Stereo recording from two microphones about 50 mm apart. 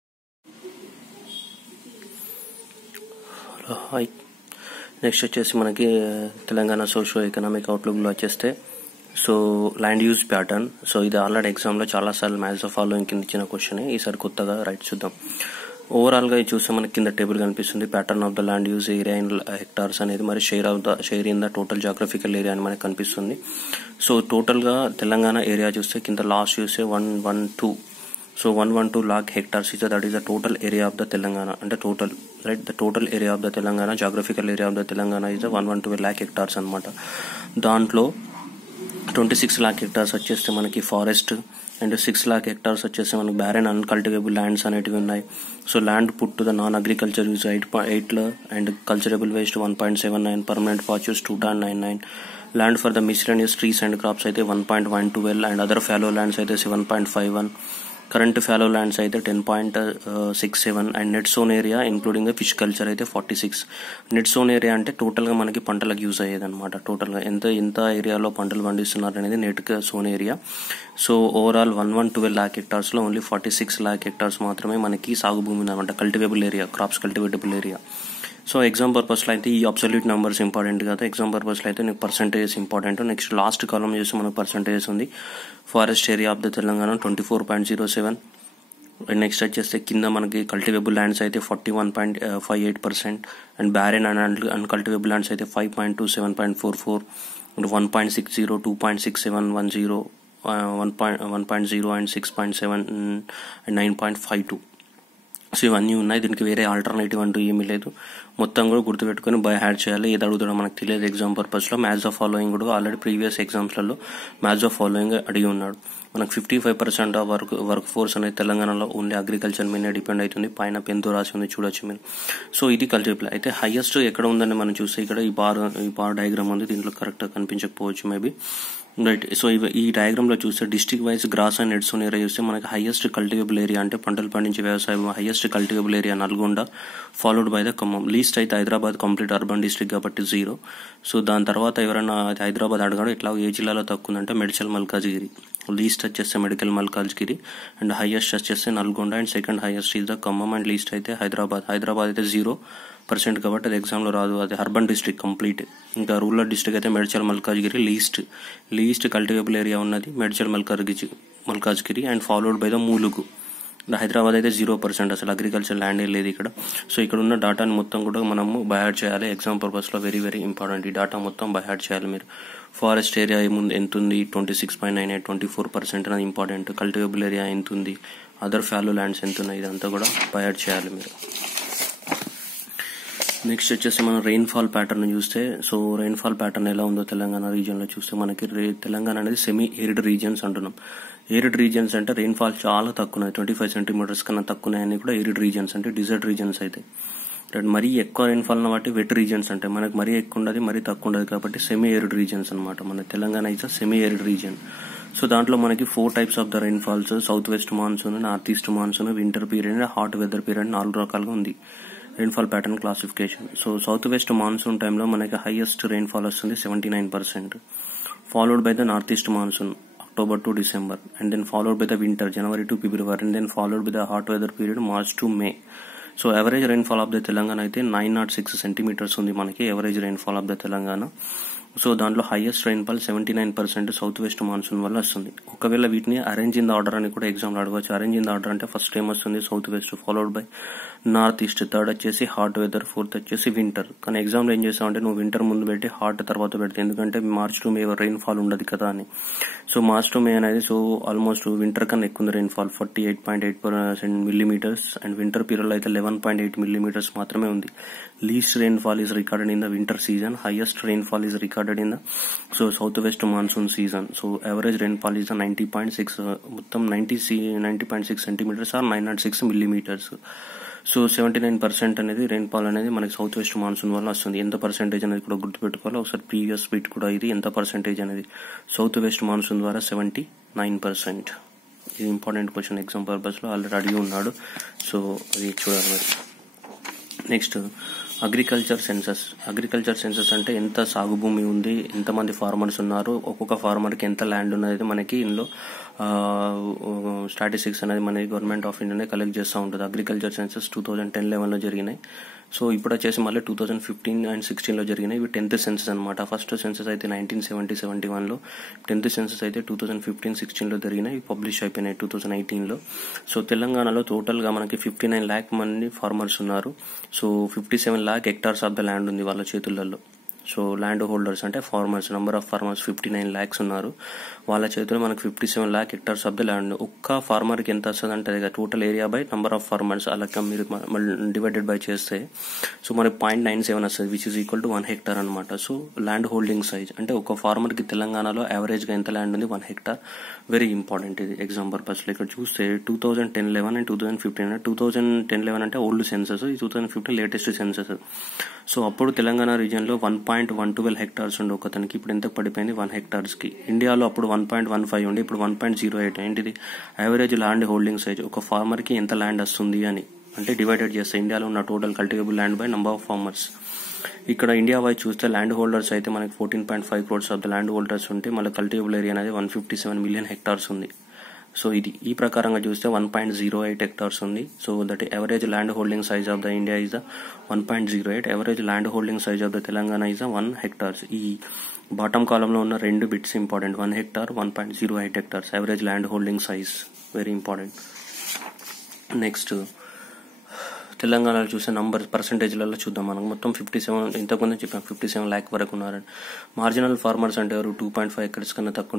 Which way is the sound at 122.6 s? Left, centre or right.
Right.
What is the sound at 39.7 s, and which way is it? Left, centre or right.
Speech, right.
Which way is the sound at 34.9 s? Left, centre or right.
Centre.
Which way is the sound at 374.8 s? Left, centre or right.
Right.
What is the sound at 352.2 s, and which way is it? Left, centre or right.
A man's voice, centre.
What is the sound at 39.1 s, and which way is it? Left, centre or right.
Speech, centre.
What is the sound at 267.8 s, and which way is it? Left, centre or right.
Speech, right.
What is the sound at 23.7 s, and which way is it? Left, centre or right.
Speech, right.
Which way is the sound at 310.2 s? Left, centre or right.
Right.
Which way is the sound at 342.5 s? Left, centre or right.
Right.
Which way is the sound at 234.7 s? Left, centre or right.
Right.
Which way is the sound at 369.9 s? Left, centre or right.
Right.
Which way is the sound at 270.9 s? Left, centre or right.
Right.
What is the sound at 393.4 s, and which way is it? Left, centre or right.
Speech, centre.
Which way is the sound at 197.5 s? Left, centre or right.
Right.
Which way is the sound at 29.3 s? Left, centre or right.
Centre.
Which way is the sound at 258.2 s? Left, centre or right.
Right.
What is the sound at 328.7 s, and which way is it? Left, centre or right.
Speech, centre.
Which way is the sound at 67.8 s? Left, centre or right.
Centre.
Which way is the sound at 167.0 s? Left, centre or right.
Centre.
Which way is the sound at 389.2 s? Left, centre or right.
Centre.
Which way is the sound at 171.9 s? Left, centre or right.
Right.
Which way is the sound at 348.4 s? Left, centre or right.
Right.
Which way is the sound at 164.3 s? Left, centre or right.
Centre.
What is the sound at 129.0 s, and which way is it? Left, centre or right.
Speech, centre.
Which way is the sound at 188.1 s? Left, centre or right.
Right.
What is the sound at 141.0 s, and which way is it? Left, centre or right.
Speech, centre.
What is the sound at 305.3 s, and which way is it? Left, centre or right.
Speech, right.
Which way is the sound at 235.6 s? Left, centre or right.
Right.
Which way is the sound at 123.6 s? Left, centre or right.
Centre.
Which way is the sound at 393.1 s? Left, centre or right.
Centre.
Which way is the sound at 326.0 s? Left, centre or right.
Centre.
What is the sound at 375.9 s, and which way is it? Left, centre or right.
Speech, right.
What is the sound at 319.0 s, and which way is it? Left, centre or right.
Speech, centre.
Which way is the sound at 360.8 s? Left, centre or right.
Centre.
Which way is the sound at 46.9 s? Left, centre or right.
Centre.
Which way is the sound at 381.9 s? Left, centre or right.
Right.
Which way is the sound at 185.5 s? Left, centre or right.
Right.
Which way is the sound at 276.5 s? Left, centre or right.
Right.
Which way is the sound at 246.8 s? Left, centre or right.
Right.